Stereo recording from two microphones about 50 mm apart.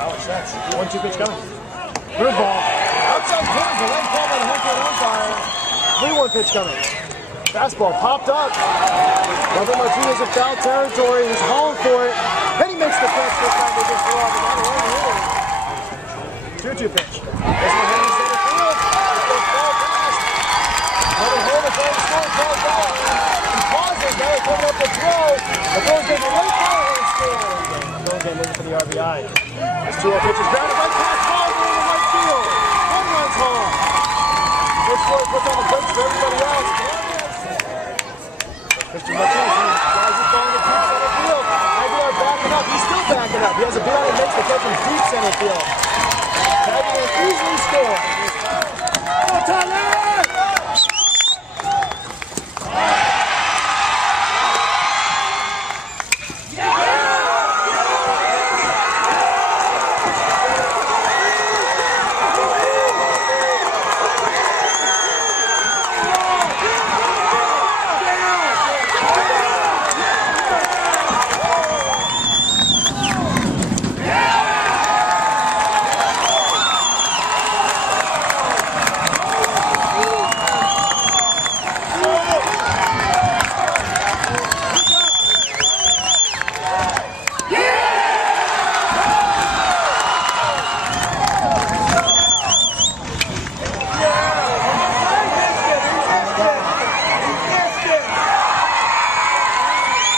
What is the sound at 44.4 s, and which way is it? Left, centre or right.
Run, left.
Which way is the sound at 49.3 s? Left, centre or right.
Right.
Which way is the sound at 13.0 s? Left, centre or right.
Right.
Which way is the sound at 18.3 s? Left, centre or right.
Centre.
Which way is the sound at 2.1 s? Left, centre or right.
Left.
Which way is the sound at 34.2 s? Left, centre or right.
Right.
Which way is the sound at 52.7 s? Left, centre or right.
Centre.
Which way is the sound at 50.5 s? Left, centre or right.
Right.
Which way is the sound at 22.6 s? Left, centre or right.
Right.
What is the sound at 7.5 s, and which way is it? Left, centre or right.
Speech, left.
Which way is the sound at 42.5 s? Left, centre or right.
Right.